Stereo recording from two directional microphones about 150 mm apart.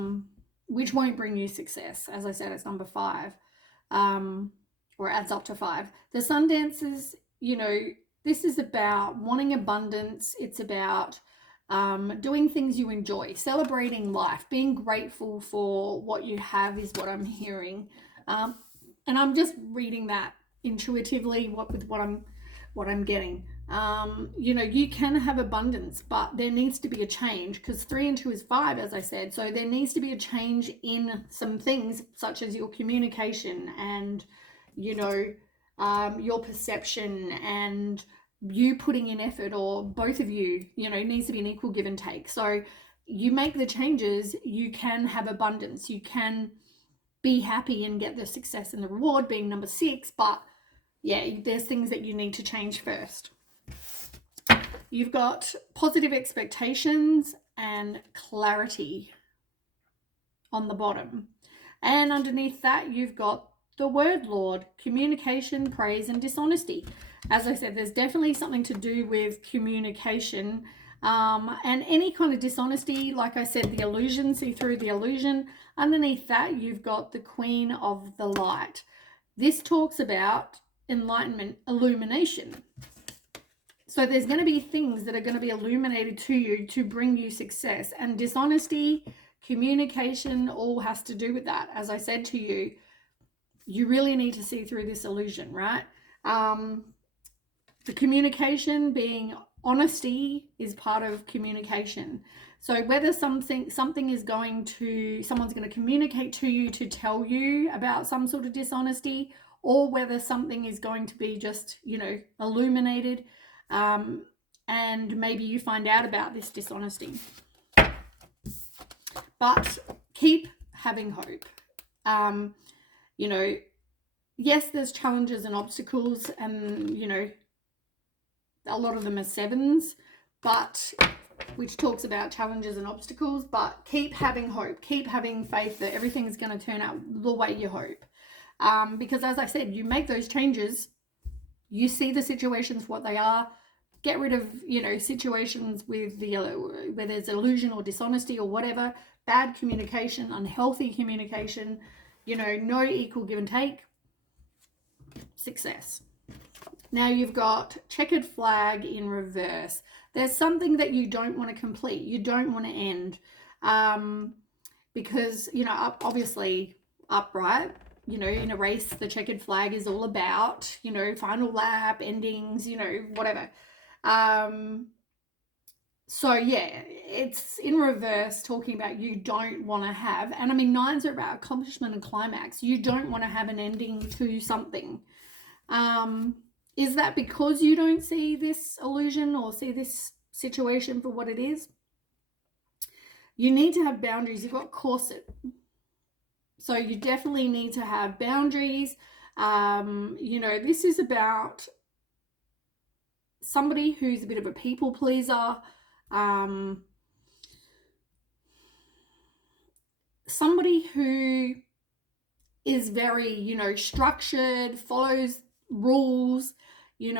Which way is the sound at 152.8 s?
30° right (ahead or behind).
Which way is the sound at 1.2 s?
30° right (ahead or behind).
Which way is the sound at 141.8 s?
25° right (ahead or behind).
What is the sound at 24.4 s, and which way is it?
A woman's voice, 25° right (ahead or behind).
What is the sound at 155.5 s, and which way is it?
Speech, 30° right (ahead or behind).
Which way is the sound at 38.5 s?
30° right (ahead or behind).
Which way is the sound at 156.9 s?
25° right (ahead or behind).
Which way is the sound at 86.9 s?
25° right (ahead or behind).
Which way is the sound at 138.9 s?
30° right (ahead or behind).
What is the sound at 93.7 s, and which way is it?
Speech, 25° right (ahead or behind).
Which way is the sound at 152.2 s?
15° right (ahead or behind).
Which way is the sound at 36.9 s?
15° right (ahead or behind).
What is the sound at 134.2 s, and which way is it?
A woman's voice, 20° right (ahead or behind).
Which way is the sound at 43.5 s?
30° right (ahead or behind).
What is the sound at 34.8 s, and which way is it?
A woman's voice, 15° right (ahead or behind).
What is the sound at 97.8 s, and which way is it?
Speech, 25° right (ahead or behind).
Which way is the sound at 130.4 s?
30° right (ahead or behind).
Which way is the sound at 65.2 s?
30° right (ahead or behind).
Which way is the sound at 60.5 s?
30° right (ahead or behind).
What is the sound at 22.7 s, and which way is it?
A woman's voice, 25° right (ahead or behind).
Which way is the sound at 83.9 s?
25° right (ahead or behind).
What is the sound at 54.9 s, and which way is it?
A woman's voice, 30° right (ahead or behind).